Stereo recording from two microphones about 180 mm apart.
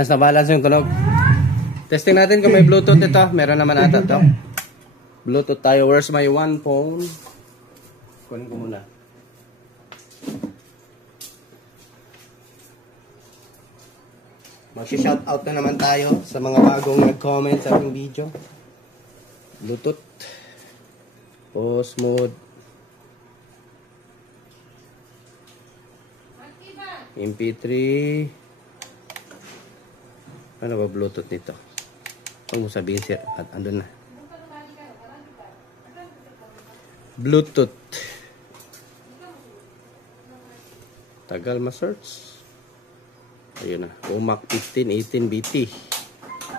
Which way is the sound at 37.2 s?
80° left.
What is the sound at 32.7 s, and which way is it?
Speech, 75° left (ahead or behind).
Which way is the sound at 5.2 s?
55° left (ahead or behind).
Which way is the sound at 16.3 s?
35° left (ahead or behind).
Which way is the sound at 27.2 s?
80° left.